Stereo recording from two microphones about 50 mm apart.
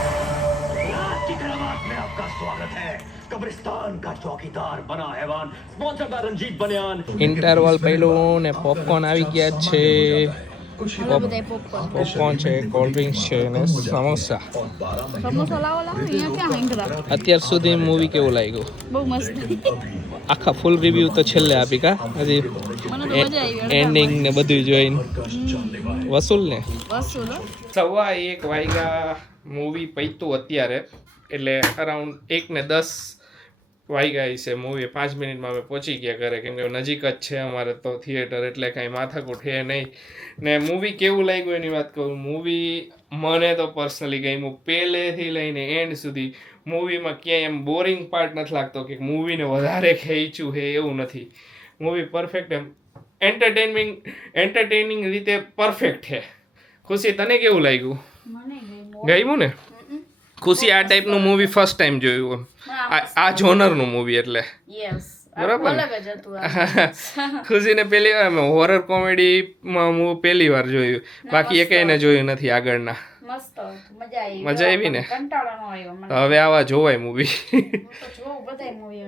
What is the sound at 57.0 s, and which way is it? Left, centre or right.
Speech, right.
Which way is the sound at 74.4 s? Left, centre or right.
Centre.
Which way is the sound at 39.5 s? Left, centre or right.
Centre.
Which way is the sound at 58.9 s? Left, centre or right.
Centre.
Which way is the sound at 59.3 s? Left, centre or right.
Centre.